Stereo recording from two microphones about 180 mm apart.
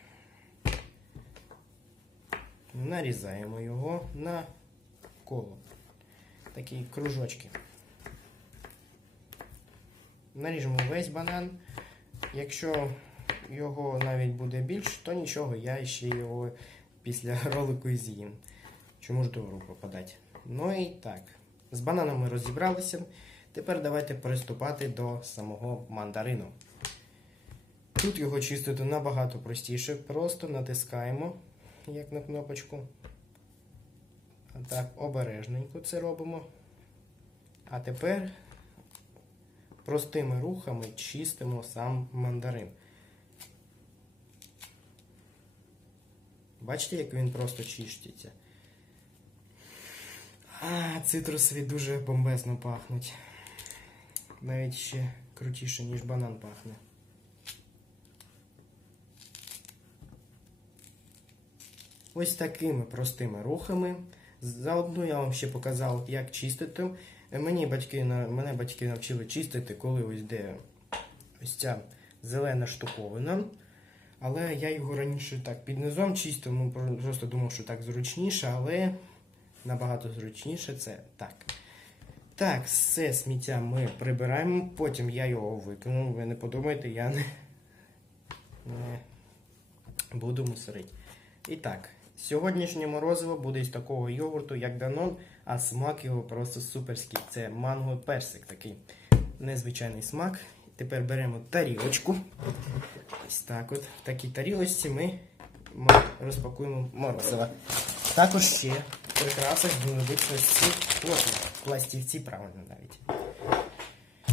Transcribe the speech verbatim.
нарізаємо його на коло. Такі кружочки. Наріжемо весь банан. Якщо його навіть буде більше, то нічого, я ще його після ролику і з'їм. Чому ж до рук попадати? Ну і так. З бананом ми розібралися. Тепер давайте приступати до самого мандарину. Тут його чистити набагато простіше. Просто натискаємо, як на кнопочку. Так, обережненько це робимо. А тепер простими рухами чистимо сам мандарин. Бачите, як він просто чиститься? А, цитрусові дуже бомбезно пахнуть. Навіть ще крутіше, ніж банан пахне. Ось такими простими рухами. Заодно я вам ще показав, як чистити. Мені батьки, мене батьки навчили чистити, коли ось де ось ця зелена штуковина. Але я його раніше так під низом чистив, ну, просто думав, що так зручніше, але набагато зручніше це так. Так, все сміття ми прибираємо, потім я його викину. Ви не подумайте, я не, не буду мусорити. І так, сьогоднішнє морозиво буде з такого йогурту, як Данон, а смак його просто суперський. Це манго-персик такий незвичайний смак. Тепер беремо тарілочку. Ось так от. В такій тарілочці ми розпакуємо морозиво. Також ще прикрасить знадобиться ось ці пластівці, правильно навіть.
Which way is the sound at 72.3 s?
10° right (ahead or behind).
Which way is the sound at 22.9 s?
Centre (ahead or behind).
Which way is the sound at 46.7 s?
5° right (ahead or behind).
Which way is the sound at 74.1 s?
5° right (ahead or behind).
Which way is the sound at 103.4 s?
10° right (ahead or behind).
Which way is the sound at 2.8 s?
5° right (ahead or behind).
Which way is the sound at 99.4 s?
10° right (ahead or behind).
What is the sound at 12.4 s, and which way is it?
Speech, centre (ahead or behind).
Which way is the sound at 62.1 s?
5° right (ahead or behind).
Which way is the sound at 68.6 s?
5° right (ahead or behind).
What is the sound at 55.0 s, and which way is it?
Speech, 5° right (ahead or behind).